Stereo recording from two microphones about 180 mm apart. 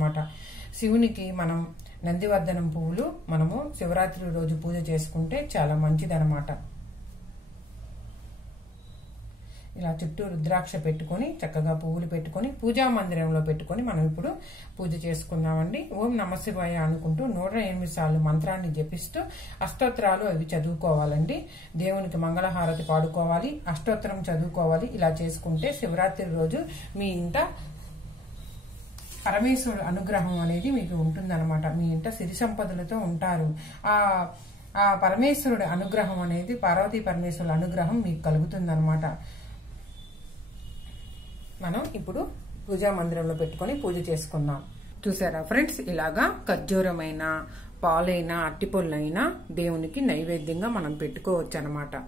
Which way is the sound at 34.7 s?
55° left (ahead or behind).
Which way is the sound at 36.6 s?
60° left (ahead or behind).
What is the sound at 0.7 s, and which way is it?
Speech, 50° left (ahead or behind).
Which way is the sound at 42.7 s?
15° left (ahead or behind).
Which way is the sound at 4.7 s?
50° left (ahead or behind).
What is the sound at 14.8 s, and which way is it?
Speech, 50° left (ahead or behind).